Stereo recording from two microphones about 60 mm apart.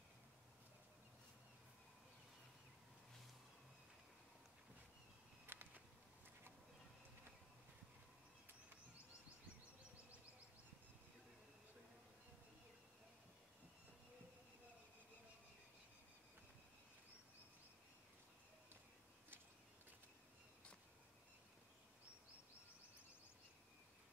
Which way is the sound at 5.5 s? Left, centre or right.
Right.